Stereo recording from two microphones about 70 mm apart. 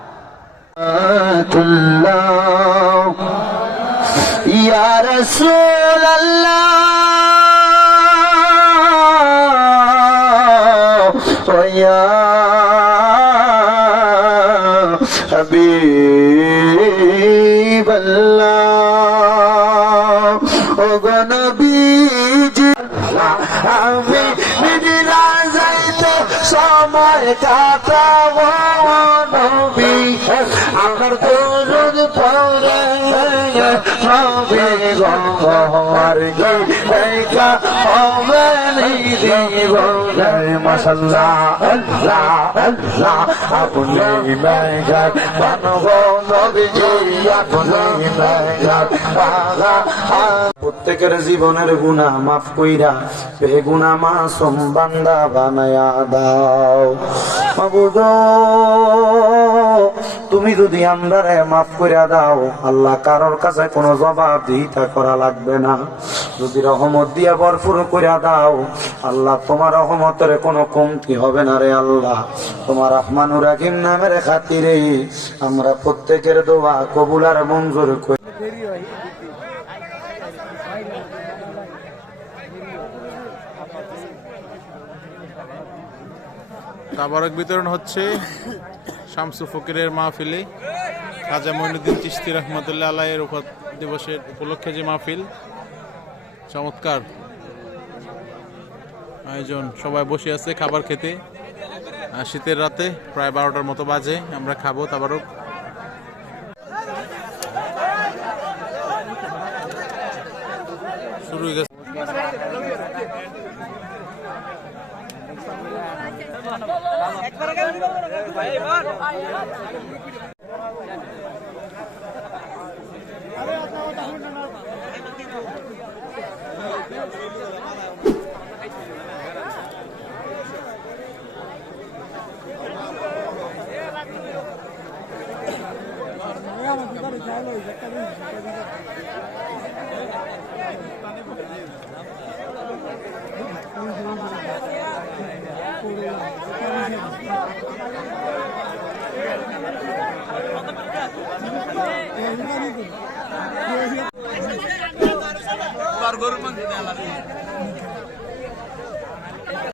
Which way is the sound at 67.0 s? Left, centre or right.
Right.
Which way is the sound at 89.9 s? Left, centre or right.
Left.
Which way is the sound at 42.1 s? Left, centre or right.
Right.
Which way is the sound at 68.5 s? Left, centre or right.
Right.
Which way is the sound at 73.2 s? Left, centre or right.
Right.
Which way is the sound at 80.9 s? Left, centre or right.
Centre.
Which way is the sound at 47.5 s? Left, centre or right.
Right.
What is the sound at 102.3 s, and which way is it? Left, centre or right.
A man's voice, left.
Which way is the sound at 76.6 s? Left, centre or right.
Right.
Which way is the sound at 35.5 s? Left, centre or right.
Right.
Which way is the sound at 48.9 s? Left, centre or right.
Right.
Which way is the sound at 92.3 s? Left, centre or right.
Left.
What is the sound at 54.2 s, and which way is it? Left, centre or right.
A man's voice, right.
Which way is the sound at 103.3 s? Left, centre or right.
Left.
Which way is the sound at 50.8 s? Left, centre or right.
Right.